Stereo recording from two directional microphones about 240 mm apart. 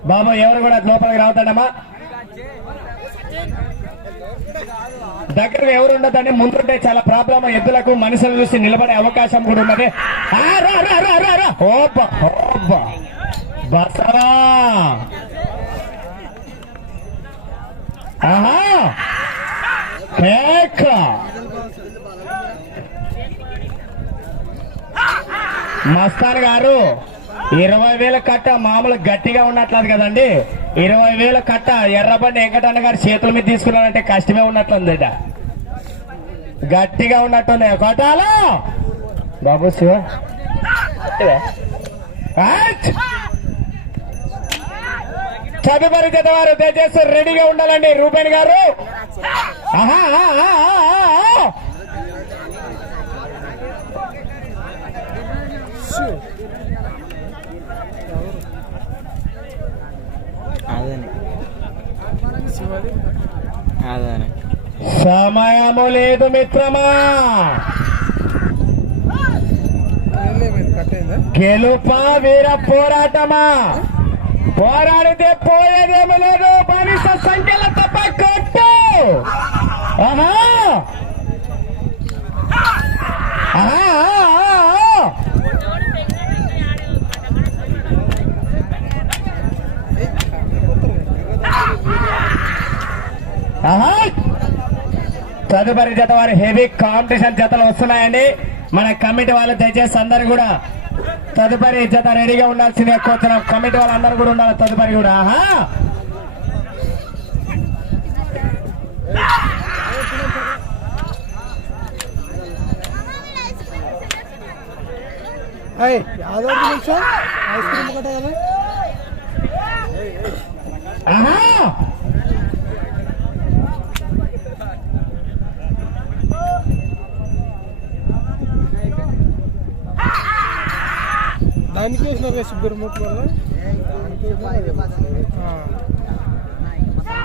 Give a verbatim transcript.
బాబు ఎవరు కూడా లోపలికి రావద్దండమ్మా, దగ్గర ఎవరు ఉండదండి. ముందుంటే చాలా ప్రాబ్లం, ఎద్దులకు మనుషులు చూసి నిలబడే అవకాశం కూడా ఉన్నది. బసవా ఆహా మస్తాన్ గారు ఇరవై వేల కట్ట మామూలు గట్టిగా ఉన్నట్లేదు కదండి. ఇరవై వేల కట్ట ఎర్రబండి వెంకటన్న గారు చేతుల మీద తీసుకున్నారంటే కష్టమే ఉన్నట్లుందట, గట్టిగా ఉన్నట్టుంది. కొట్టాలో బాబు శివ చదువుపరి జతవారు దయచేసి రెడీగా ఉండాలండి. రూపేణ్ గారు సమయము లేదు మిత్రమా, గెలుపా వీర పోరాటమా, పోరాడితే పోయేదేమీ లేదు. మనిష సంఖ్యల తప్ప కొట్టు. ఆహా ఆహా తదుపరి జత వారి హెవీ కాంపిటీషన్ జతలు వస్తున్నాయండి. మన కమిటీ వాళ్ళు దయచేసి అందరు కూడా తదుపరి జత రెడీగా ఉండాల్సిందే కోరుతున్నాం. కమిటీ వాళ్ళందరూ కూడా ఉండాలి తదుపరి కూడా. ఆహా దానికి వేసిన రేసు బిర్మూట్ వల్ల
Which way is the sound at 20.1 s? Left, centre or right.
Left.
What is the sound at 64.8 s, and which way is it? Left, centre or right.
A man's voice, left.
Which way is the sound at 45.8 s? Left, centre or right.
Left.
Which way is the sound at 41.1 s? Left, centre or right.
Left.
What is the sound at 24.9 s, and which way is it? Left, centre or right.
Snicker, centre.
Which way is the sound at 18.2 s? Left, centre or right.
Left.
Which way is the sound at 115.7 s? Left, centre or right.
Right.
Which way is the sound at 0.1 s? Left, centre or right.
Left.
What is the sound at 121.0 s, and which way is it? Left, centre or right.
Speech, left.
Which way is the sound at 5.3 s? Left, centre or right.
Left.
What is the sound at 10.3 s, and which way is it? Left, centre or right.
Speech, left.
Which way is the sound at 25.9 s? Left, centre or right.
Left.